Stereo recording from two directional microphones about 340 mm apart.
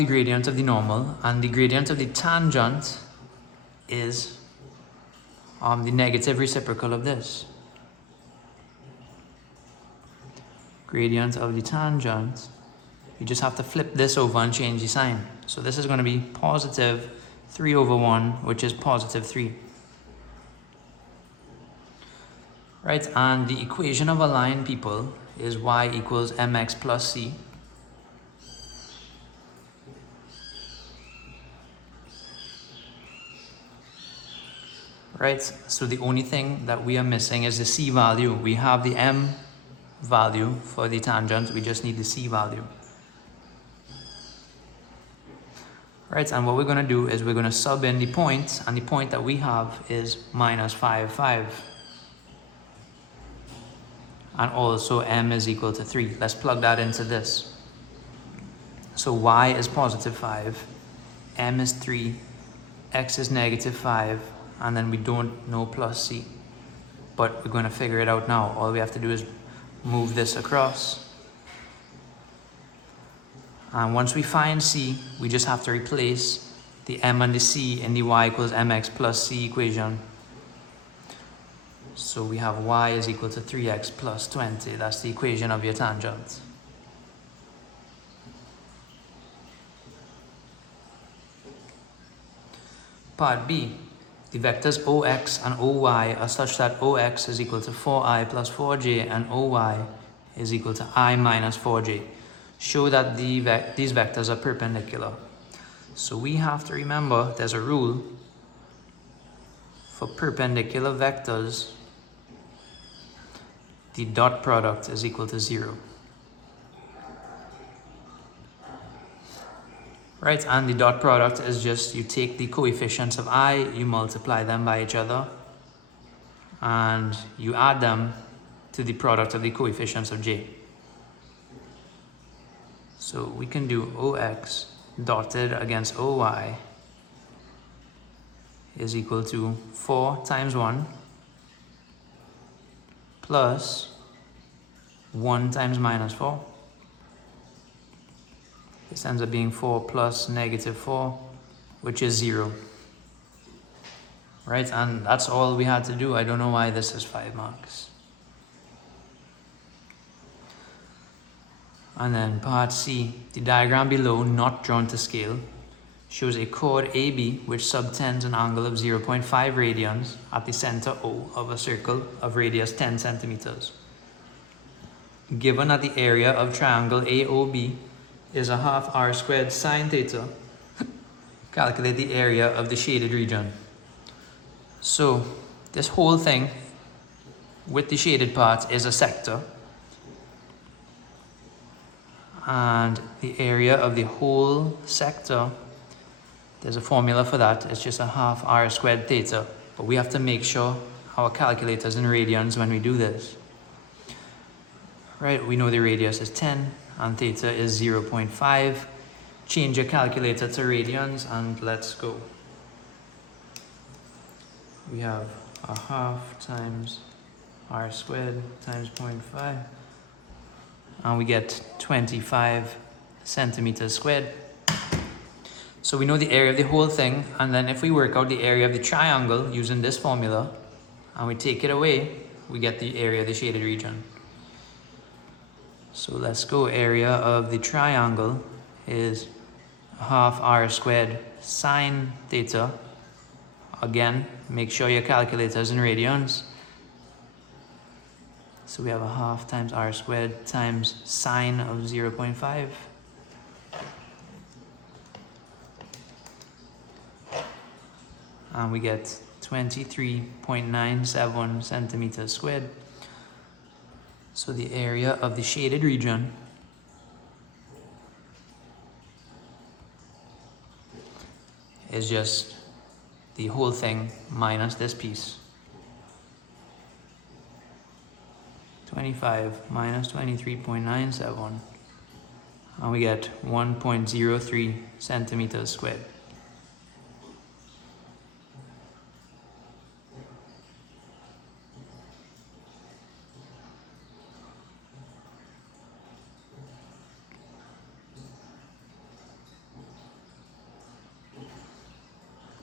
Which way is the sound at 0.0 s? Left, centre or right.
Centre.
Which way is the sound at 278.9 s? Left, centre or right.
Centre.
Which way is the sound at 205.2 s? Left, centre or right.
Centre.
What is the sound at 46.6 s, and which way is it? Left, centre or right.
A man's voice, centre.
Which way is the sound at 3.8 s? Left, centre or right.
Centre.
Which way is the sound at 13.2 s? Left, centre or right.
Centre.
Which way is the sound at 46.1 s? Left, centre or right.
Centre.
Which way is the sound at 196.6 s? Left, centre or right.
Centre.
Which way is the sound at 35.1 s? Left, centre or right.
Centre.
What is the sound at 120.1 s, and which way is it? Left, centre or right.
A man's voice, centre.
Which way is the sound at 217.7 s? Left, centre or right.
Centre.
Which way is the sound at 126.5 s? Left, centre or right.
Centre.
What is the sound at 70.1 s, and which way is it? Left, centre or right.
A man's voice, centre.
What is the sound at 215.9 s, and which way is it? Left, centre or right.
A man's voice, centre.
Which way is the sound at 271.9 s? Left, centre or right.
Centre.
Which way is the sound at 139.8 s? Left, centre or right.
Centre.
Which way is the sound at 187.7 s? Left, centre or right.
Centre.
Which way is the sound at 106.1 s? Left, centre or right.
Centre.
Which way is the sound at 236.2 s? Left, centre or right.
Centre.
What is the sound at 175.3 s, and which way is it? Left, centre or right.
Speech, centre.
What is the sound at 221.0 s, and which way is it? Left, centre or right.
A man's voice, left.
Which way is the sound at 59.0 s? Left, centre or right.
Centre.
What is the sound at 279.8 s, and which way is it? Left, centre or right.
Speech, centre.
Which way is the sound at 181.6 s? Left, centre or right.
Centre.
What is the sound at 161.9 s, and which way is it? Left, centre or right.
Speech, centre.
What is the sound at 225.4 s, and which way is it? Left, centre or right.
Speech, centre.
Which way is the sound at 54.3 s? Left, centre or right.
Centre.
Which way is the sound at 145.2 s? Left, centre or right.
Centre.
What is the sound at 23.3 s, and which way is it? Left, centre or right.
Speech, centre.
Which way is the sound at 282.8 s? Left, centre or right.
Centre.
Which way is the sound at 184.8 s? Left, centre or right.
Centre.